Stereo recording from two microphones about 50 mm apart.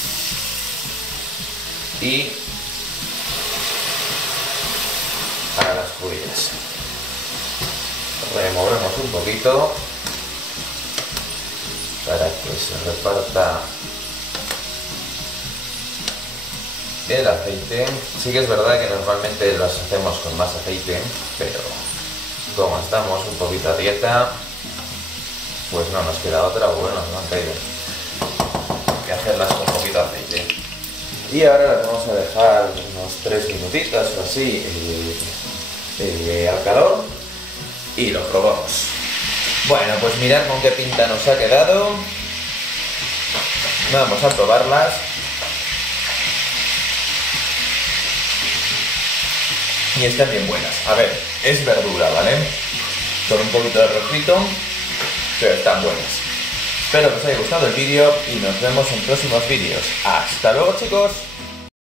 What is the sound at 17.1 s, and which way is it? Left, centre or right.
Speech, centre.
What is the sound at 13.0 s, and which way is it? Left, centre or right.
Speech, centre.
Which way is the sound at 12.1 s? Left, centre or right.
Right.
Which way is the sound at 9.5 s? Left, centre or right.
Right.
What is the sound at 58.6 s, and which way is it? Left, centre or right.
Speech, centre.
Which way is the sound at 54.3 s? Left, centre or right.
Left.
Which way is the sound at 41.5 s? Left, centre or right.
Left.